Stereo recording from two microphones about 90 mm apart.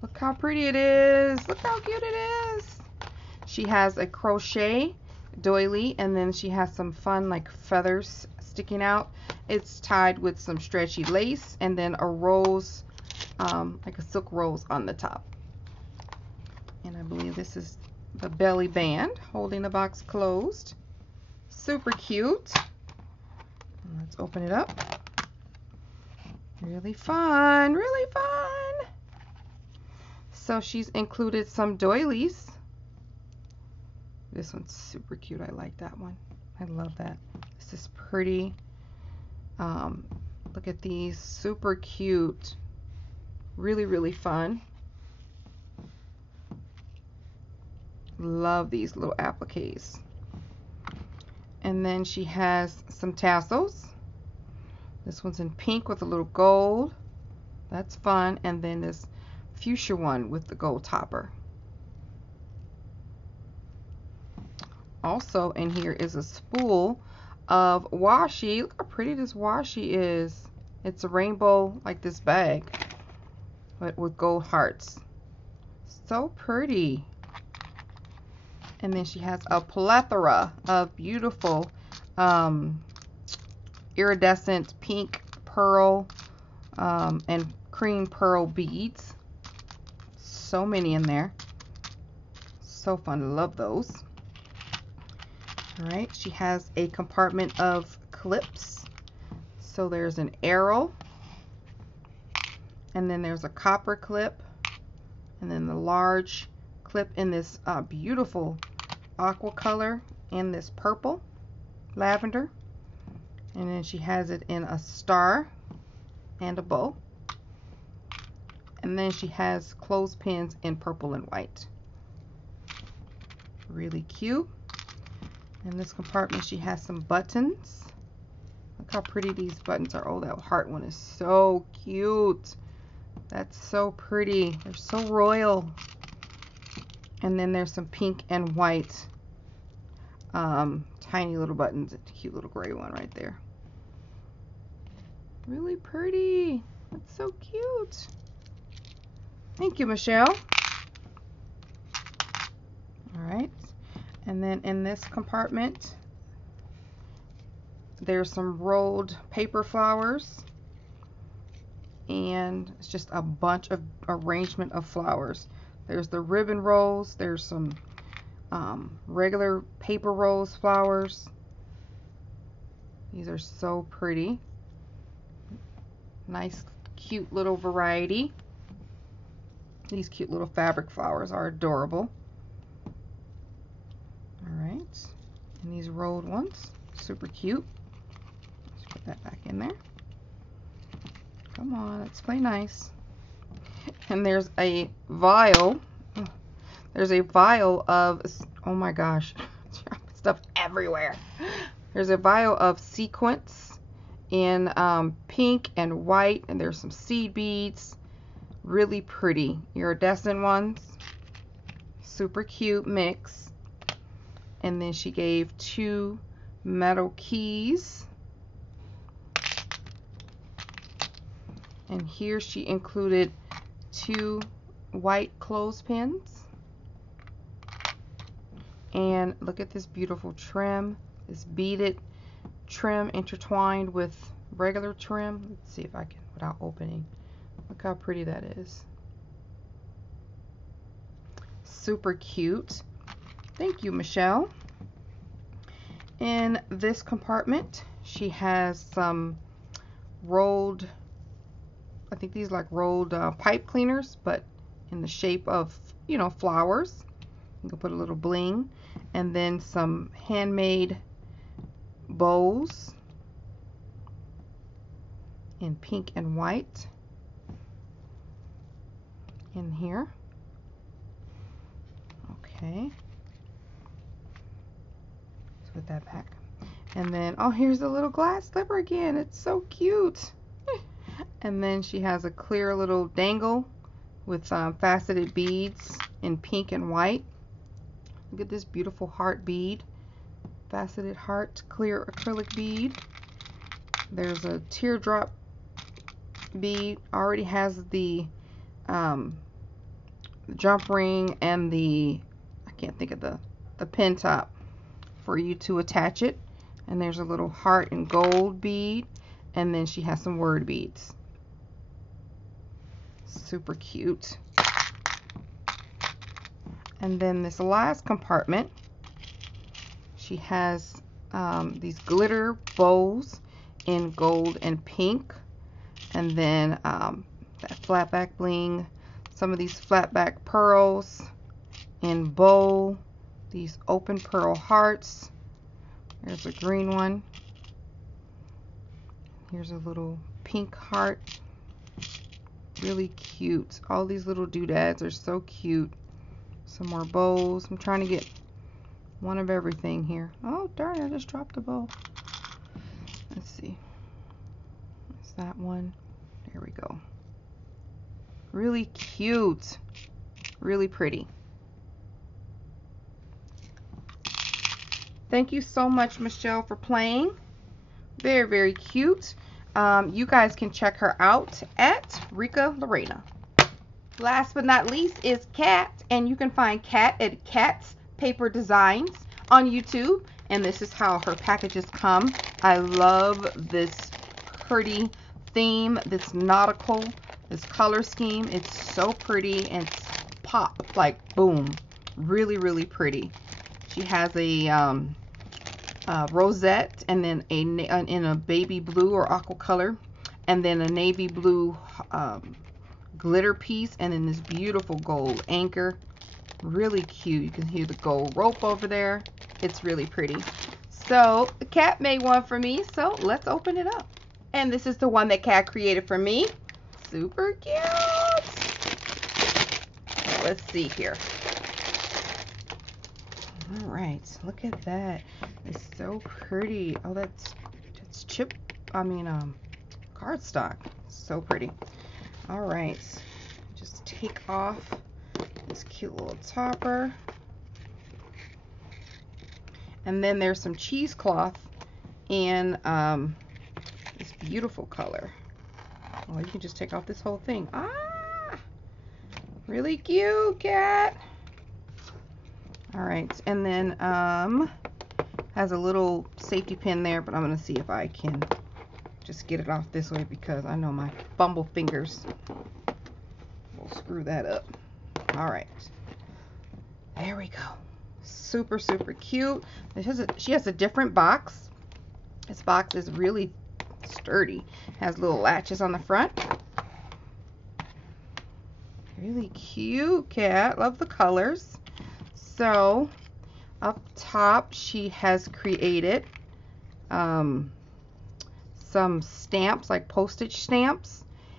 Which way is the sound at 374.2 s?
15° right (ahead or behind).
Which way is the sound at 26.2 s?
10° right (ahead or behind).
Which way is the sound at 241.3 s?
5° right (ahead or behind).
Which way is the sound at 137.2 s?
10° right (ahead or behind).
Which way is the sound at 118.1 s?
Centre (ahead or behind).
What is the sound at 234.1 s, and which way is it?
Speech, 5° left (ahead or behind).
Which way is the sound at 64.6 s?
Centre (ahead or behind).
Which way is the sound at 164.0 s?
10° right (ahead or behind).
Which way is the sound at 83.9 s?
5° right (ahead or behind).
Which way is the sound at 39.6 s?
5° right (ahead or behind).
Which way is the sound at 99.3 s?
5° right (ahead or behind).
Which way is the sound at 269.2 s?
5° right (ahead or behind).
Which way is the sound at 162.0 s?
10° right (ahead or behind).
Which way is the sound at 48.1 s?
Centre (ahead or behind).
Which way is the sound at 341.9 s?
Centre (ahead or behind).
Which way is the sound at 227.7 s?
Centre (ahead or behind).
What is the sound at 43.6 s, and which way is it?
Speech, 5° left (ahead or behind).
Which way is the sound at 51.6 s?
10° right (ahead or behind).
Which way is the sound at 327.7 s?
Centre (ahead or behind).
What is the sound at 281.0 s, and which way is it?
Speech, 5° right (ahead or behind).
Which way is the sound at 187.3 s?
15° right (ahead or behind).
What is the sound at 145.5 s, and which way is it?
Speech, 5° right (ahead or behind).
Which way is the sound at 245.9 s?
5° right (ahead or behind).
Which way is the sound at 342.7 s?
Centre (ahead or behind).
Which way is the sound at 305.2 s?
10° right (ahead or behind).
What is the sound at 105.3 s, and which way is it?
Speech, 5° right (ahead or behind).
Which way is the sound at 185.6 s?
15° right (ahead or behind).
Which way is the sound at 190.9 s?
5° right (ahead or behind).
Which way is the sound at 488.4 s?
5° right (ahead or behind).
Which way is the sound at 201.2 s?
5° right (ahead or behind).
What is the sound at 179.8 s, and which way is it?
Speech, 15° right (ahead or behind).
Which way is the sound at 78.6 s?
Centre (ahead or behind).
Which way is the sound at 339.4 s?
5° right (ahead or behind).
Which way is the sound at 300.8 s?
10° right (ahead or behind).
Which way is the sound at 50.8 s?
5° right (ahead or behind).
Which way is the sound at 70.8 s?
5° right (ahead or behind).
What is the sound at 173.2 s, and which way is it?
Speech, 5° right (ahead or behind).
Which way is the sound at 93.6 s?
5° right (ahead or behind).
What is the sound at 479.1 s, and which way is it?
Speech, 5° right (ahead or behind).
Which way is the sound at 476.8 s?
10° right (ahead or behind).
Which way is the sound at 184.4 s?
15° right (ahead or behind).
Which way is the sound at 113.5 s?
10° right (ahead or behind).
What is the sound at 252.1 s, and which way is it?
A woman's voice, centre (ahead or behind).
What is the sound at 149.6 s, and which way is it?
Speech, centre (ahead or behind).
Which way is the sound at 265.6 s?
10° right (ahead or behind).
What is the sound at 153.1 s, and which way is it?
Speech, 10° right (ahead or behind).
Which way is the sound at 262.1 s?
5° right (ahead or behind).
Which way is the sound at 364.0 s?
5° left (ahead or behind).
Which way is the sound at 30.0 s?
5° right (ahead or behind).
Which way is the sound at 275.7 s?
Centre (ahead or behind).